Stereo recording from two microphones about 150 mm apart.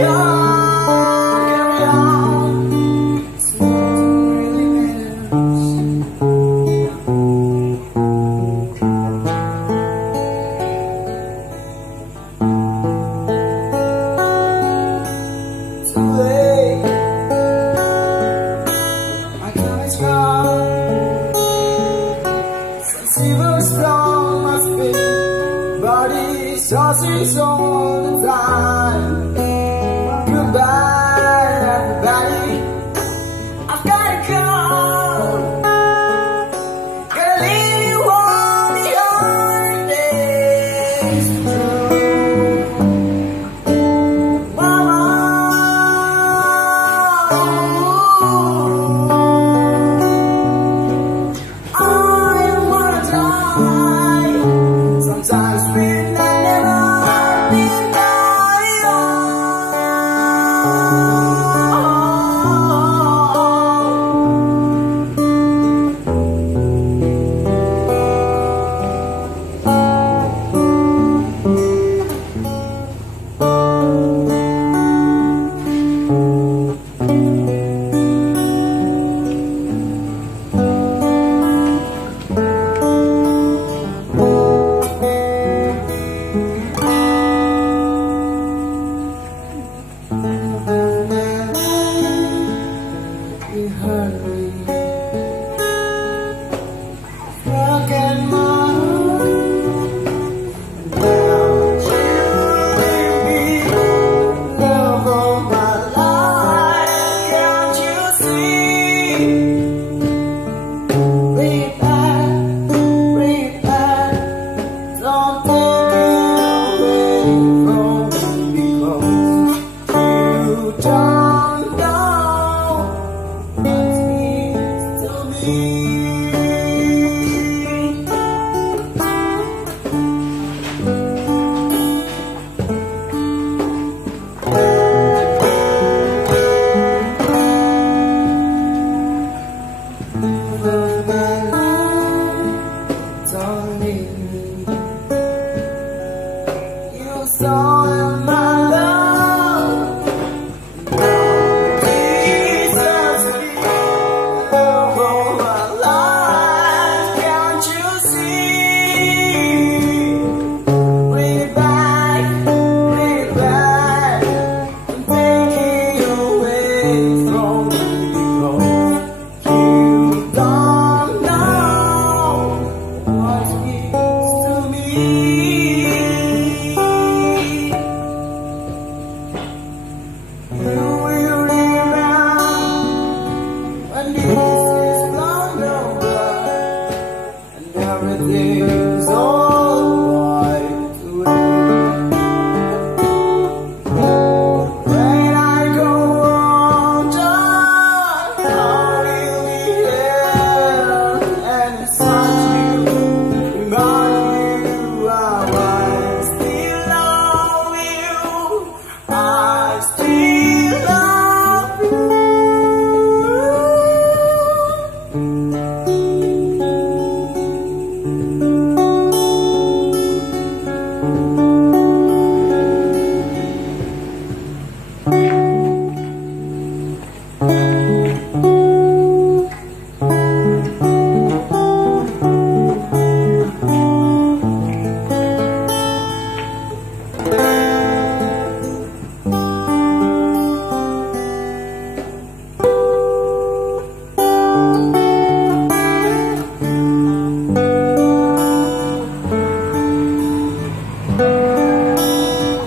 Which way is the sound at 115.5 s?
15° right (ahead or behind).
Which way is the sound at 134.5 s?
20° right (ahead or behind).